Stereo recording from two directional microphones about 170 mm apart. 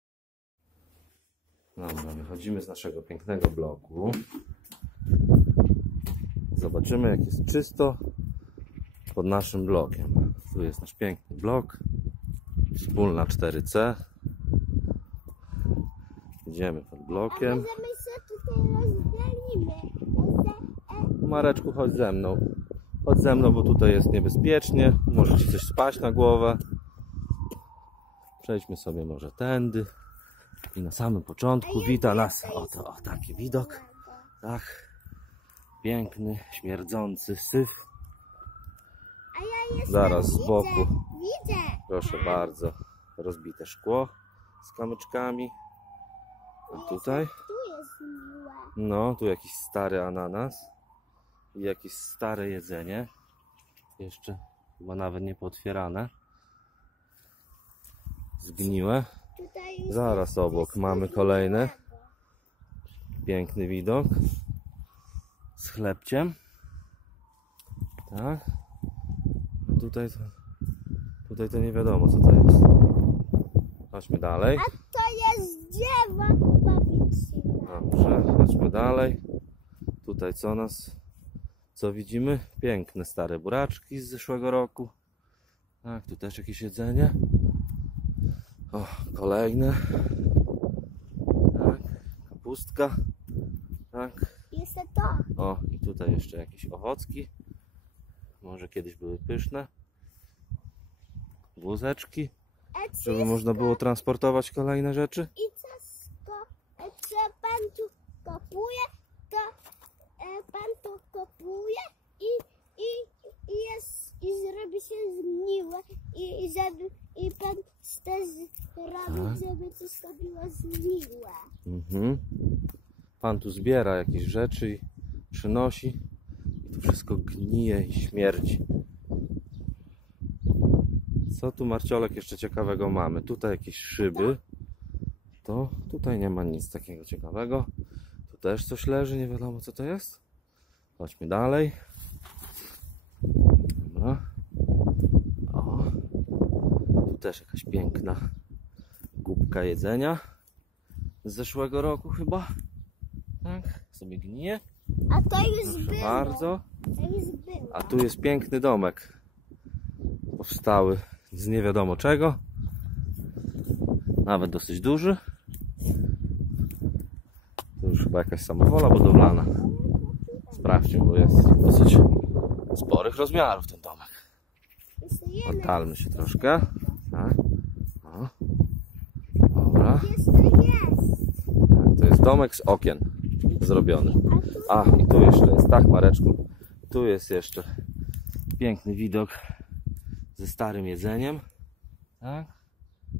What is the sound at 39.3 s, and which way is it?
Cat, 55° left (ahead or behind).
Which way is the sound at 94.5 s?
30° left (ahead or behind).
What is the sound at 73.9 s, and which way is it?
Speech, 5° left (ahead or behind).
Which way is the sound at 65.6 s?
5° left (ahead or behind).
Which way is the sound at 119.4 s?
60° left (ahead or behind).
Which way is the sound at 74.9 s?
20° left (ahead or behind).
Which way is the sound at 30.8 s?
Centre (ahead or behind).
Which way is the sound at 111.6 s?
35° left (ahead or behind).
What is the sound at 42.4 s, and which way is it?
Speech, centre (ahead or behind).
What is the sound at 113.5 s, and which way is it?
Child singing, 55° left (ahead or behind).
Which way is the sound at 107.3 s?
35° left (ahead or behind).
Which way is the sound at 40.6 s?
55° left (ahead or behind).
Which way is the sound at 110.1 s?
55° left (ahead or behind).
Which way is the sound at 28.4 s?
Centre (ahead or behind).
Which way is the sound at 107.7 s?
20° left (ahead or behind).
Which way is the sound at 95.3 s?
Centre (ahead or behind).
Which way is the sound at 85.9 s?
Centre (ahead or behind).